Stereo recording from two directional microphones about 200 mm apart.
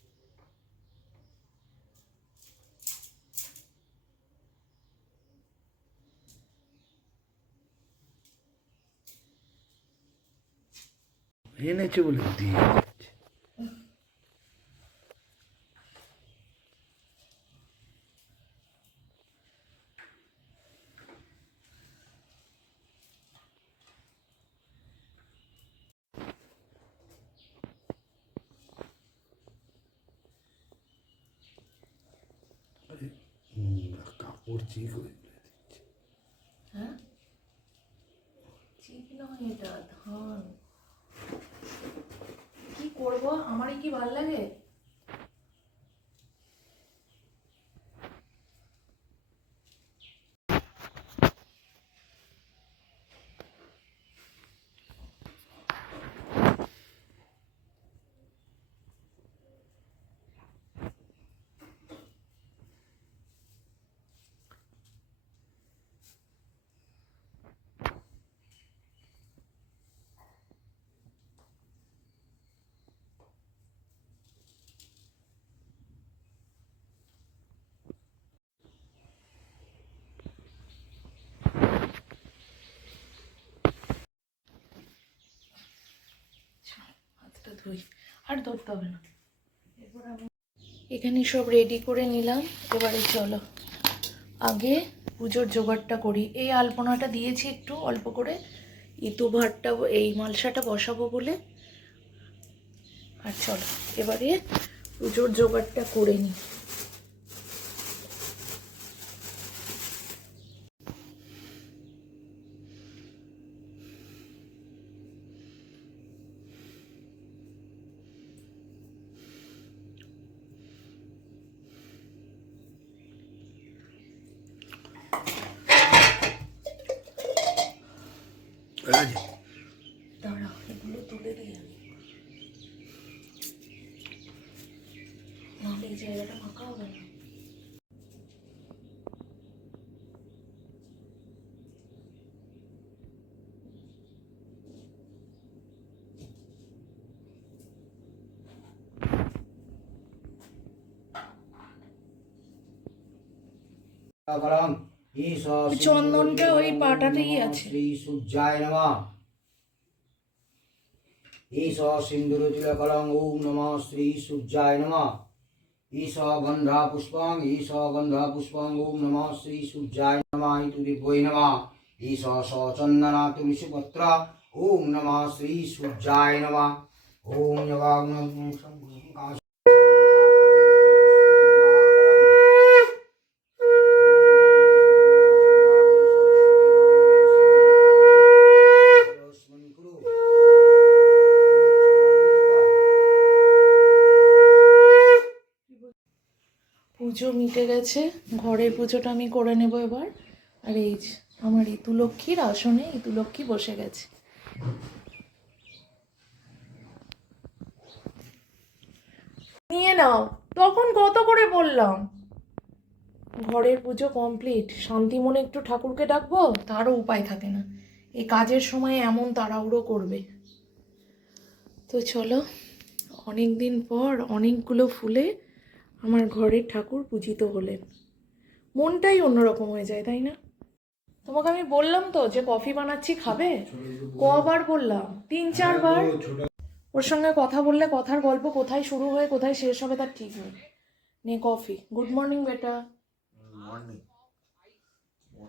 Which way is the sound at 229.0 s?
20° left (ahead or behind).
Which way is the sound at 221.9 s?
10° left (ahead or behind).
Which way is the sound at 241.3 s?
25° left (ahead or behind).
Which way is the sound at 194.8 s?
15° right (ahead or behind).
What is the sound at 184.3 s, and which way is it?
Shofar, 20° left (ahead or behind).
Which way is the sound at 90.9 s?
Centre (ahead or behind).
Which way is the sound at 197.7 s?
5° left (ahead or behind).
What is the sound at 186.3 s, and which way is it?
Shofar, 30° right (ahead or behind).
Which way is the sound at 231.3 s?
10° left (ahead or behind).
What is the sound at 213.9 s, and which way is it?
A woman's voice, 10° left (ahead or behind).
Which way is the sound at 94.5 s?
5° left (ahead or behind).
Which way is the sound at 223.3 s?
5° left (ahead or behind).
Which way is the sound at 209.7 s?
15° left (ahead or behind).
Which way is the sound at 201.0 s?
10° right (ahead or behind).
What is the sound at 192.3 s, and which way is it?
Shofar, 35° right (ahead or behind).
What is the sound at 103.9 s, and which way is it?
A woman's voice, 5° left (ahead or behind).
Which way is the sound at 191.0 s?
35° left (ahead or behind).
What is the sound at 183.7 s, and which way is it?
Wind instrument, 25° left (ahead or behind).